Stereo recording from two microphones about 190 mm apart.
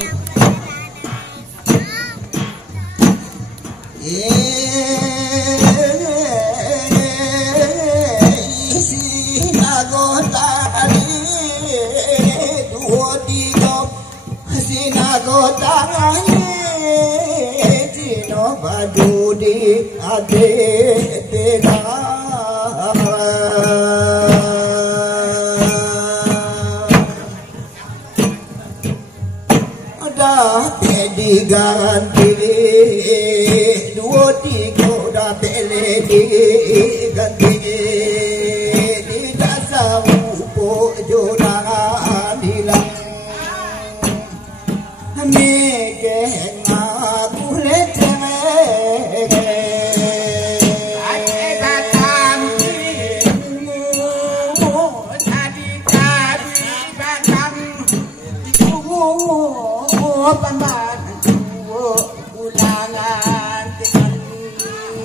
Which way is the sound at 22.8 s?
15° right (ahead or behind).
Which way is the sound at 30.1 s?
15° right (ahead or behind).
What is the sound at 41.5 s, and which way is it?
Music, 15° right (ahead or behind).